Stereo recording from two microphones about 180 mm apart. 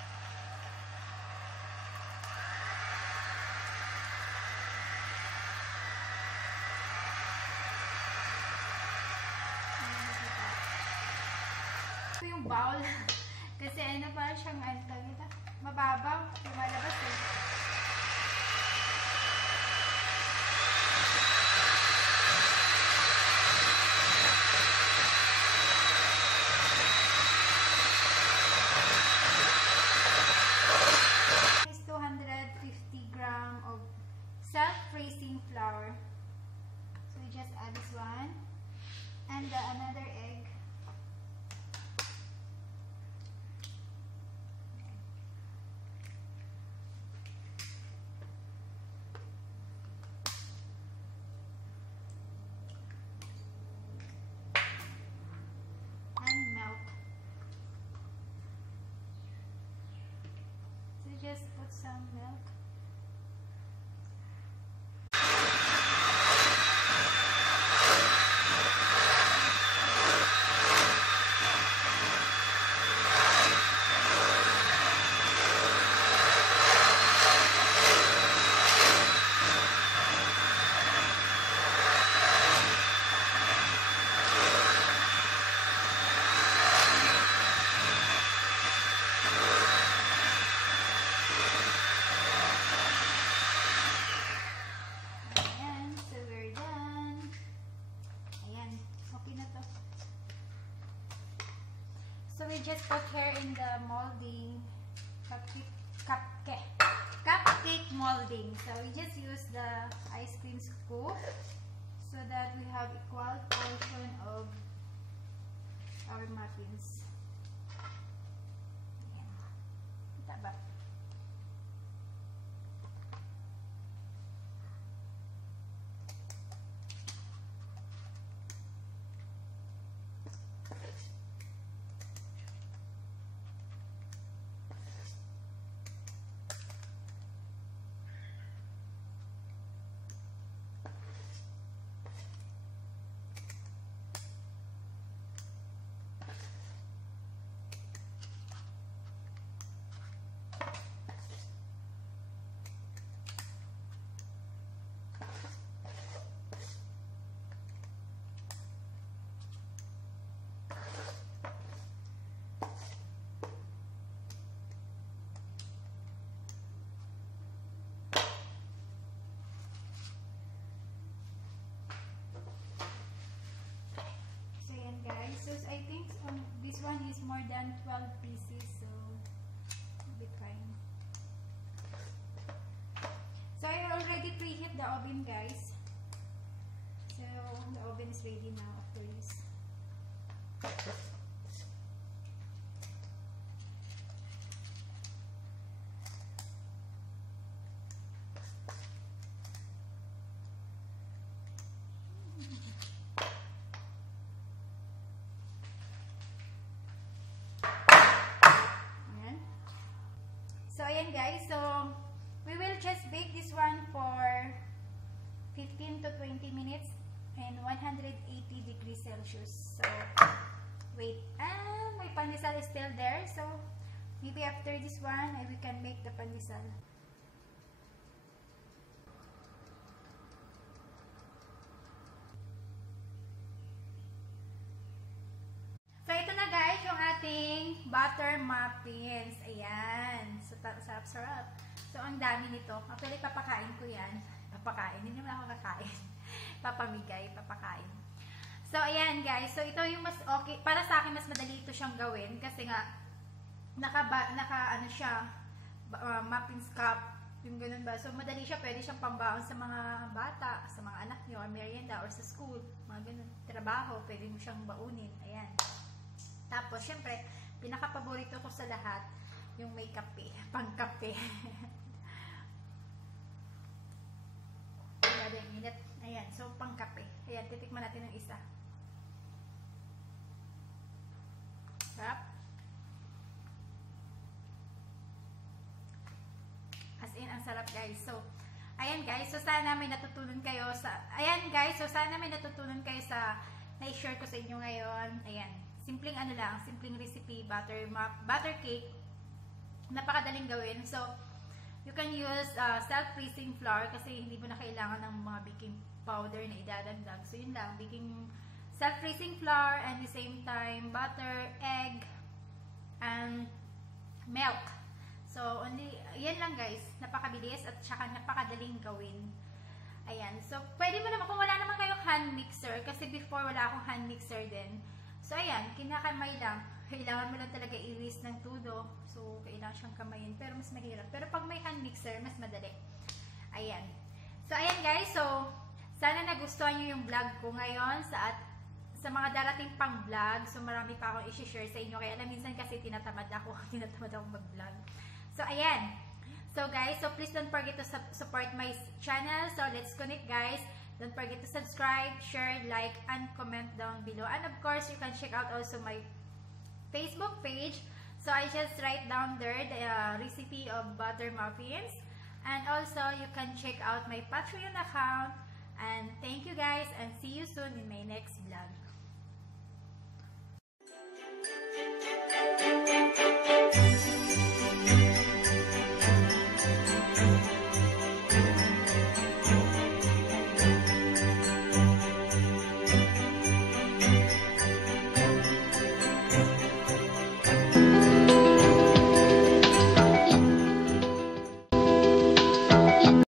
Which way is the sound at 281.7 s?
5° left (ahead or behind).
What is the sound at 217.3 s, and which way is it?
A woman's voice, 15° left (ahead or behind).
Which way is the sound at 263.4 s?
5° left (ahead or behind).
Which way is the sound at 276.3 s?
15° left (ahead or behind).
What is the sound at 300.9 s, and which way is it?
A woman's voice, 10° left (ahead or behind).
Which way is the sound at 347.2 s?
10° left (ahead or behind).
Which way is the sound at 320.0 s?
10° left (ahead or behind).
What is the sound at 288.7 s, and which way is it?
A woman's voice, 10° left (ahead or behind).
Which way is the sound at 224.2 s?
15° left (ahead or behind).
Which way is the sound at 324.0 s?
10° left (ahead or behind).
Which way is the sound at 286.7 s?
10° left (ahead or behind).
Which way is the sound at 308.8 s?
10° left (ahead or behind).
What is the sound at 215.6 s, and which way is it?
A woman's voice, 10° left (ahead or behind).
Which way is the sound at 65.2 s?
Centre (ahead or behind).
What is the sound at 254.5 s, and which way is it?
Music, 10° left (ahead or behind).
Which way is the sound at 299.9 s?
10° left (ahead or behind).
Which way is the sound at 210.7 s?
15° left (ahead or behind).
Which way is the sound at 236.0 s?
10° left (ahead or behind).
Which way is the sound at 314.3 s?
10° left (ahead or behind).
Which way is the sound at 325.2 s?
10° left (ahead or behind).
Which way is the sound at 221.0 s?
15° left (ahead or behind).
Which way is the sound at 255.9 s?
15° left (ahead or behind).